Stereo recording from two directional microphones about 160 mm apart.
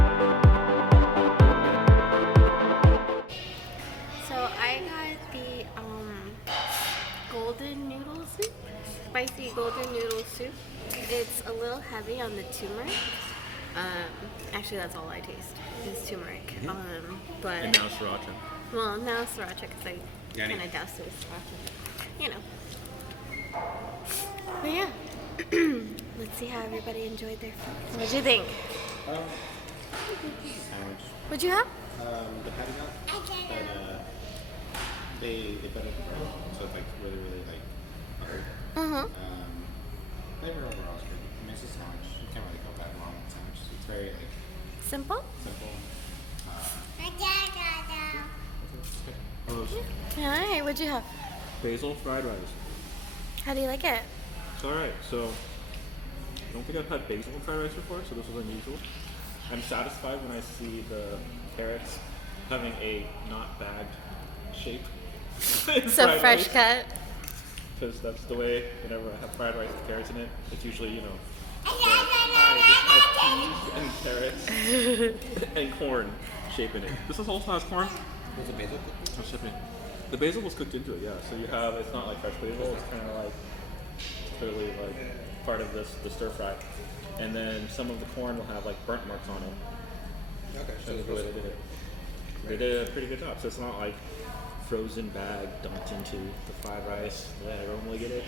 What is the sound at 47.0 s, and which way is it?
Child singing, 65° left (ahead or behind).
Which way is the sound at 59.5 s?
35° left (ahead or behind).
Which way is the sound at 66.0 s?
25° left (ahead or behind).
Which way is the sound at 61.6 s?
40° left (ahead or behind).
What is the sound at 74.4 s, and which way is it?
Music, 15° left (ahead or behind).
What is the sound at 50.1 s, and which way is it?
A woman's voice, 15° left (ahead or behind).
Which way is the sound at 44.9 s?
15° left (ahead or behind).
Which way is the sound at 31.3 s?
15° left (ahead or behind).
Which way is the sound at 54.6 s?
40° left (ahead or behind).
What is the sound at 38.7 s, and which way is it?
A child's voice, 20° left (ahead or behind).